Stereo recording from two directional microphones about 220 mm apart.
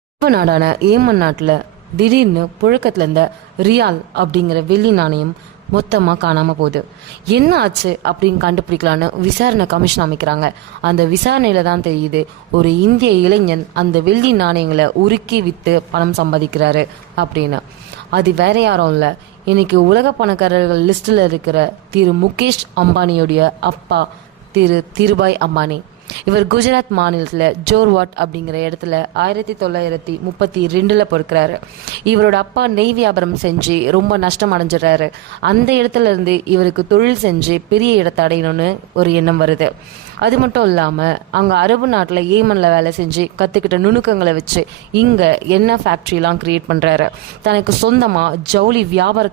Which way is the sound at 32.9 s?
50° right (ahead or behind).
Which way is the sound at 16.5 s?
50° right (ahead or behind).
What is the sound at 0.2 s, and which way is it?
A woman's voice, 45° right (ahead or behind).